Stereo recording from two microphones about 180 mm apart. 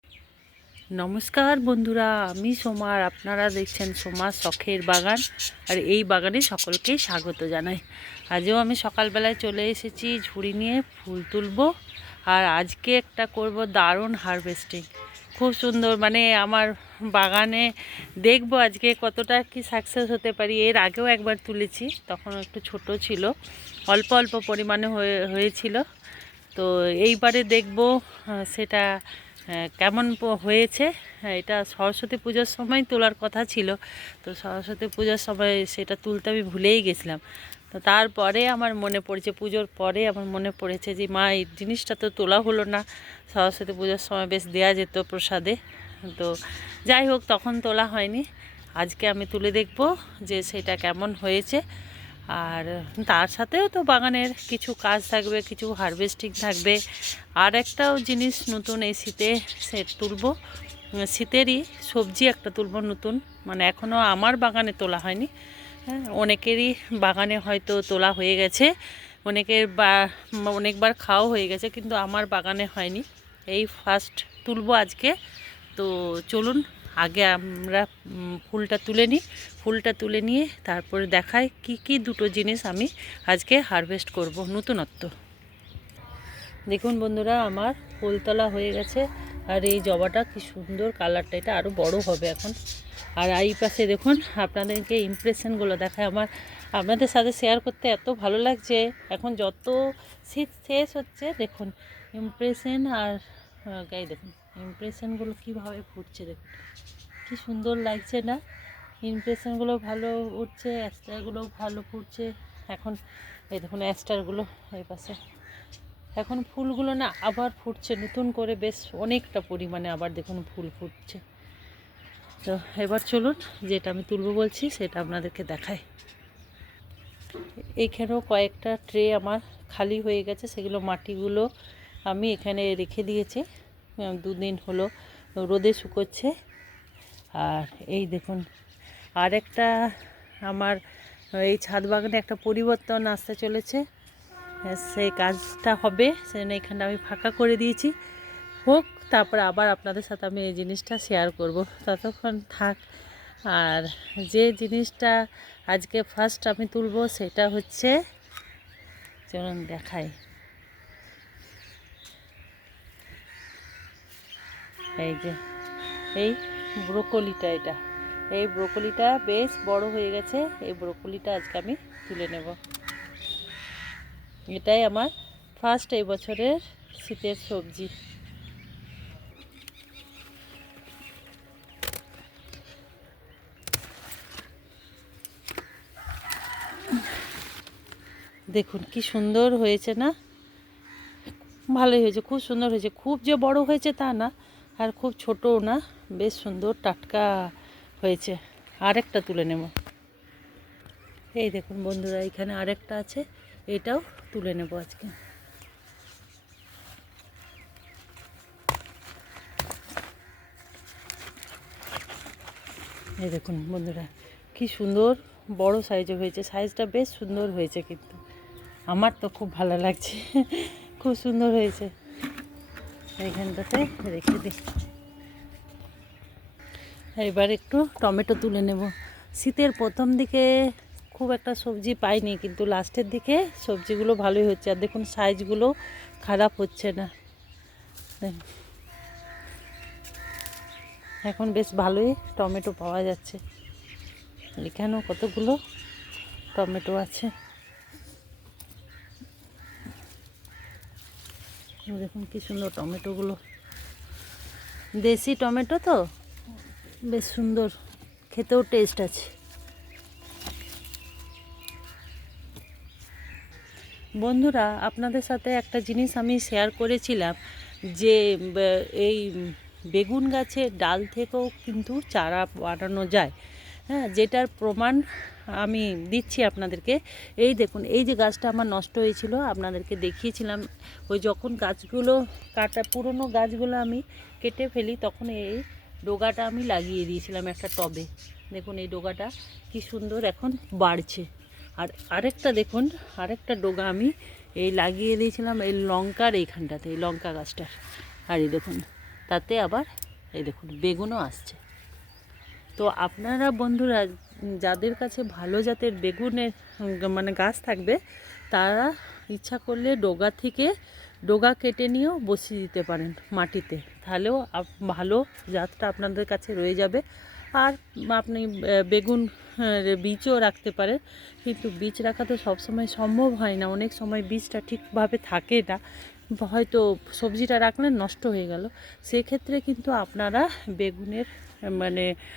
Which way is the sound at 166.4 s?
55° left (ahead or behind).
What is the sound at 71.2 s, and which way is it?
Speech, centre (ahead or behind).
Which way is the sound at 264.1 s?
5° left (ahead or behind).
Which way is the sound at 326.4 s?
20° left (ahead or behind).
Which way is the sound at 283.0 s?
25° right (ahead or behind).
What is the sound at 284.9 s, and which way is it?
Speech, 5° right (ahead or behind).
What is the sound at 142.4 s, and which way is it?
A woman's voice, 15° left (ahead or behind).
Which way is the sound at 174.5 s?
5° right (ahead or behind).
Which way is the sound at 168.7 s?
10° right (ahead or behind).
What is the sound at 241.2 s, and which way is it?
Speech, 5° left (ahead or behind).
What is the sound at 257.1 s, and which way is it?
Speech, 10° left (ahead or behind).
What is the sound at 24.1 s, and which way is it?
Speech, 10° right (ahead or behind).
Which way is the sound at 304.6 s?
20° left (ahead or behind).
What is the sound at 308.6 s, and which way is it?
Speech, 20° left (ahead or behind).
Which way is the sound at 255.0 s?
Centre (ahead or behind).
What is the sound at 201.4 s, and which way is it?
Speech, 5° left (ahead or behind).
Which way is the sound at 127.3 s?
20° right (ahead or behind).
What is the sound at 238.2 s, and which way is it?
Speech, 5° left (ahead or behind).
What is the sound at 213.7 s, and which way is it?
Speech, 10° left (ahead or behind).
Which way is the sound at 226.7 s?
Centre (ahead or behind).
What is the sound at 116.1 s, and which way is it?
Speech, centre (ahead or behind).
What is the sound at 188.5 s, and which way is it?
Speech, centre (ahead or behind).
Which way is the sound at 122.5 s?
10° right (ahead or behind).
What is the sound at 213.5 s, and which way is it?
Speech, 5° left (ahead or behind).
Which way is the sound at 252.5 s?
5° right (ahead or behind).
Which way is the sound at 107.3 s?
Centre (ahead or behind).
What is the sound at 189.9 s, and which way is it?
Speech, centre (ahead or behind).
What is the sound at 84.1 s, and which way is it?
Speech, 10° left (ahead or behind).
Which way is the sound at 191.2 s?
5° left (ahead or behind).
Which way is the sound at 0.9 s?
10° right (ahead or behind).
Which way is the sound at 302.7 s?
5° left (ahead or behind).